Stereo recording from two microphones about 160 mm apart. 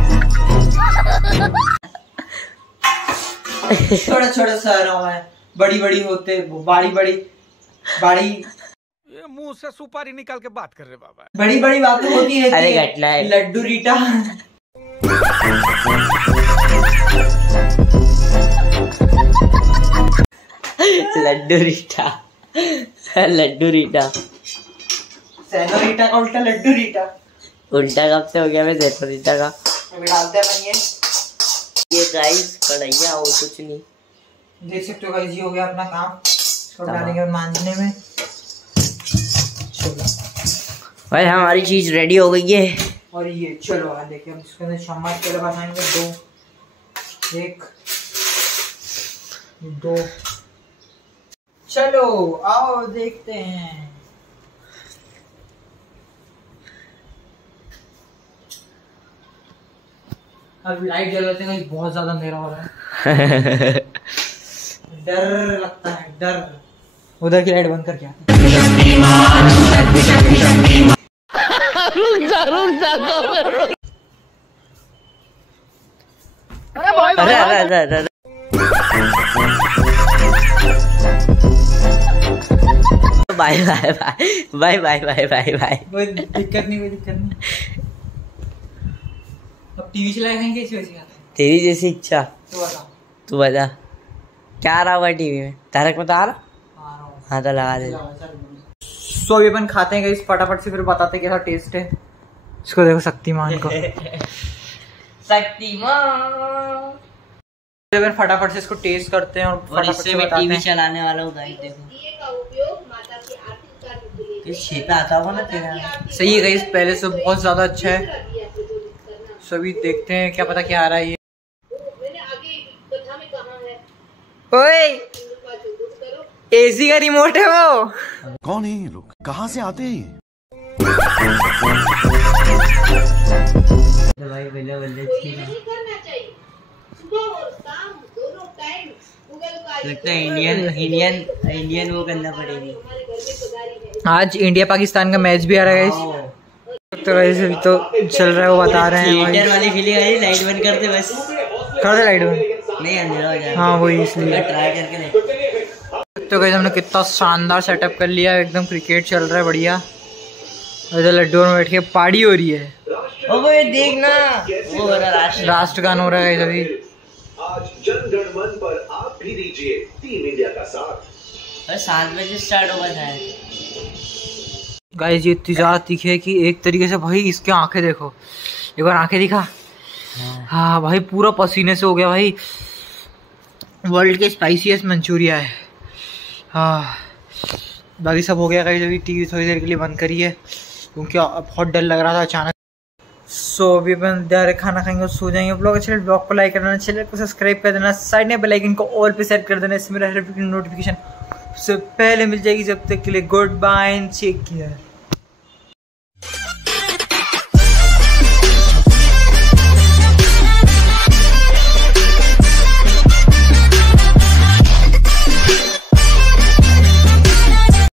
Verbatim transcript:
छोटे छोटे शहरों में बड़ी बड़ी होते बड़ी बड़ी बड़ी ये मुंह से सुपारी निकाल के बात कर रहे बाबा। बड़ी बड़ी बातें होती है। अरे घटना है लड्डू रीटा। लड्डू रीटा लड्डू रीटा सेनोरीटा का उल्टा लड्डू रीटा। उल्टा कब से हो गया मैं सेनोरीटा का। डालते हैं ये गाइस कढ़ैया और कुछ नहीं देख सकते हो गाइस। ये हो गया अपना काम इसको डालेंगे और मांजने में। चलो भाई हमारी चीज रेडी हो गई है। और ये चलो आ देखिए हम इसके अंदर चम्मच के बनाएंगे दो एक दो। चलो आओ देखते हैं। अब लाइट जलाते हैं बहुत ज्यादा अंधेरा हो रहा है। डर लगता है डर। उधर की लाइट बंद कर क्या अरे अरे अरे bye bye bye bye bye bye bye. कोई दिक्कत नहीं कोई दिक्कत नहीं। अब टीवी चलाएंगे कैसी वैसी तेरी जैसी इच्छा। तू बता तू बता क्या आ रहा होगा टीवी में। तारक में तो आ रहा। हाँ तो लगा दे। सो अभी अपन खाते हैं गाइस फटाफट से फिर बताते कैसा टेस्ट है। इसको देखो शक्तिमान को। शक्तिमान अपन फटाफट से इसको टेस्ट करते हैं और फटाफट से बताते हैं। टीवी चलाने वाला हूँ गाइस देखो। छेता आता होगा ना तेरा। सही है गाइस पहले से बहुत ज्यादा अच्छा है। सभी देखते हैं क्या पता क्या आ रहा है ये। ओए एसी का रिमोट है वो। कौन है ये लोग कहाँ से आते हैं। भाई बल्ले बल्ले लगता है इंडियन इंडियन इंडियन वो करना पड़ेगी। आज इंडिया पाकिस्तान का मैच भी आ रहा है तो वैसे भी तो चल रहा है वो बता रहे हैं। थिएटर वाली फीलिंग आ रही। लाइट बंद करते बस कर दे लाइट बंद नहीं अंधेरा हो जाएगा। हाँ वही इसलिए ट्राई करके तो गाइस हमने कितना शानदार सेटअप कर लिया। एकदम क्रिकेट चल रहा है बढ़िया। इधर लड्डू में बैठ के पार्टी हो रही है। ओ वो ये देखना वो हो रहा राष्ट्र राष्ट्रगान हो रहा है अभी। आज जन गण मन पर आप भी दीजिए टीम इंडिया का साथ। सात बजे स्टार्ट होगा शायद। गाइस ये इतनी ज्यादा तीखी है कि एक तरीके से भाई इसके आंखें देखो। एक बार आंखें दिखा। हाँ, हाँ भाई पूरा पसीने से हो गया भाई। वर्ल्ड के स्पाइसीएस्ट मंचूरिया है। हाँ बाकी सब हो गया गाइस। अभी टीवी थोड़ी देर के लिए बंद करी है क्योंकि बहुत डर लग रहा था अचानक। सो अभी अपन डायरेक्ट खाना खाएंगे और सो जाएंगे। ब्लॉग अच्छा ब्लॉग को लाइक करना चैनल को सब्सक्राइब कर देना। साइड में बेल आइकन को ऑल पे सेट कर देना। इसमें मेरा नोटिफिकेशन सबसे पहले मिल जाएगी। जब तक के लिए good bye and take care.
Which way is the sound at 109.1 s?
5° right (ahead or behind).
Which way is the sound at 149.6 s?
60° left (ahead or behind).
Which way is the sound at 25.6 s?
Centre (ahead or behind).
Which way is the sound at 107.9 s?
Centre (ahead or behind).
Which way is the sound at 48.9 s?
10° left (ahead or behind).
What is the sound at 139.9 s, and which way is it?
A man's voice, 80° left.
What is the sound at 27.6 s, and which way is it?
Speech, 25° left (ahead or behind).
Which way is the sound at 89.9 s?
50° left (ahead or behind).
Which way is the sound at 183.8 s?
10° left (ahead or behind).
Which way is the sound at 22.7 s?
25° left (ahead or behind).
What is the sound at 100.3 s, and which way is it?
Speech, 15° left (ahead or behind).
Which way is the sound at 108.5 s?
10° right (ahead or behind).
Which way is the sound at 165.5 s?
15° left (ahead or behind).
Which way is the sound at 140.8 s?
90° left.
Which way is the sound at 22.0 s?
35° left (ahead or behind).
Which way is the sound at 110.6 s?
75° left (ahead or behind).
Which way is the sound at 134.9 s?
Centre (ahead or behind).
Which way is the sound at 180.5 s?
10° left (ahead or behind).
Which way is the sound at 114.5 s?
70° left (ahead or behind).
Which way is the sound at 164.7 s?
40° left (ahead or behind).